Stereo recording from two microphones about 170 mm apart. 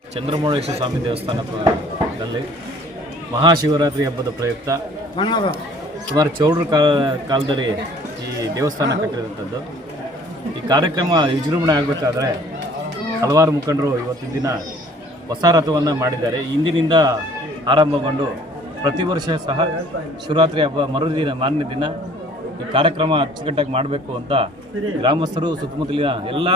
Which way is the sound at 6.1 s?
25° right (ahead or behind).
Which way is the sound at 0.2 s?
30° right (ahead or behind).